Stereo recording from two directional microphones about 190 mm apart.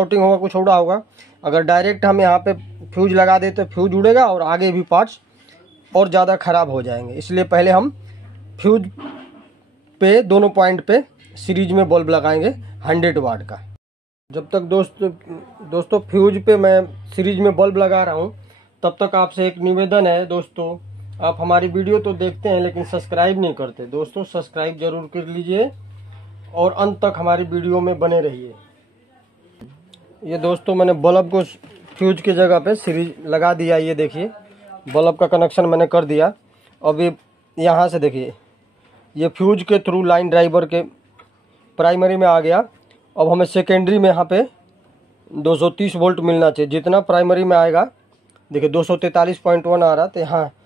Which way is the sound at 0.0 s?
15° right (ahead or behind).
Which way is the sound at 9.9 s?
25° right (ahead or behind).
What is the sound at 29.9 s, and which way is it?
Speech, centre (ahead or behind).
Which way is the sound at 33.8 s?
Centre (ahead or behind).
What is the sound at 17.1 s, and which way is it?
Speech, 20° right (ahead or behind).